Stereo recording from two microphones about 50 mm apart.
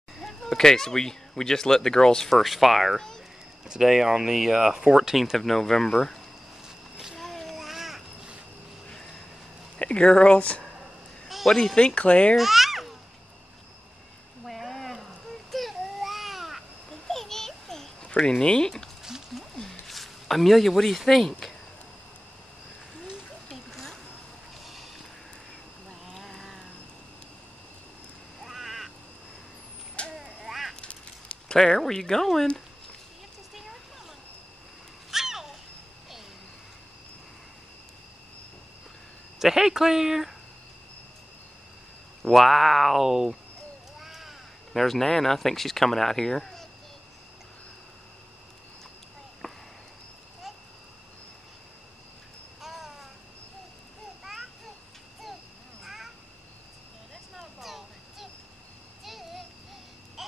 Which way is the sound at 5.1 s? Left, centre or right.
Centre.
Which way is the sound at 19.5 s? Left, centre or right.
Centre.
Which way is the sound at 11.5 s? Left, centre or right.
Centre.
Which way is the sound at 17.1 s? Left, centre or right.
Centre.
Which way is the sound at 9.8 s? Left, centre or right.
Left.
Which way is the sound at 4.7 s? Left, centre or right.
Centre.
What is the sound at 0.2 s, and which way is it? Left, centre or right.
Speech, centre.